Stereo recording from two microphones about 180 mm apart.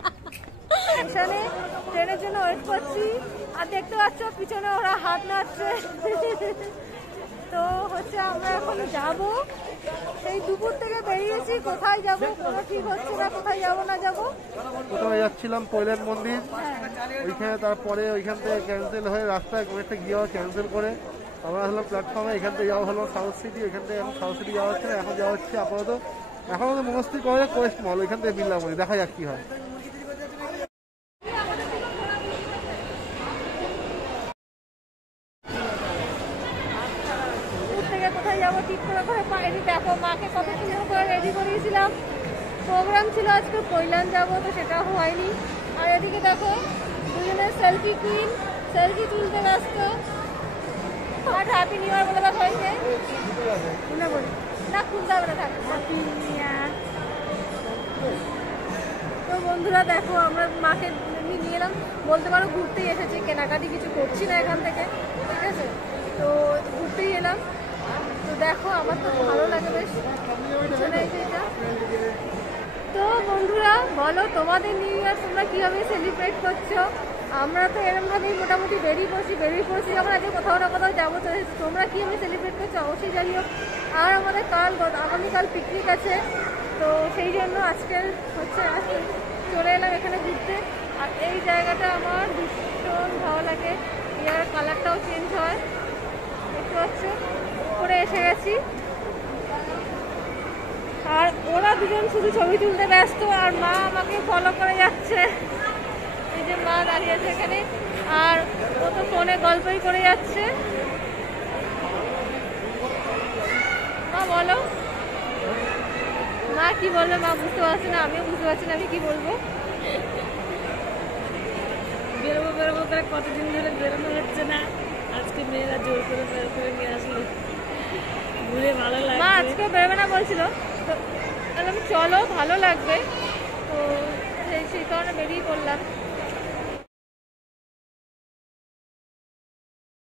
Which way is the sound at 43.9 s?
10° left (ahead or behind).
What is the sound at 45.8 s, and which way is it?
Speech, 20° left (ahead or behind).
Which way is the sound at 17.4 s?
10° right (ahead or behind).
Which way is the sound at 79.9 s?
15° left (ahead or behind).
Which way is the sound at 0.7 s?
30° left (ahead or behind).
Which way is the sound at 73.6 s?
10° left (ahead or behind).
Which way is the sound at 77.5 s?
15° left (ahead or behind).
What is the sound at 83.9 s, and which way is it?
Speech, 15° left (ahead or behind).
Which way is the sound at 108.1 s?
Centre (ahead or behind).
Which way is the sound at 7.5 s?
10° left (ahead or behind).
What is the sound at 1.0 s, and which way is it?
Speech, 15° left (ahead or behind).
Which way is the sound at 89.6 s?
20° left (ahead or behind).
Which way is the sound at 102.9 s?
15° left (ahead or behind).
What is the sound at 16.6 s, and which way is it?
Speech, 10° left (ahead or behind).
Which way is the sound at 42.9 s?
5° left (ahead or behind).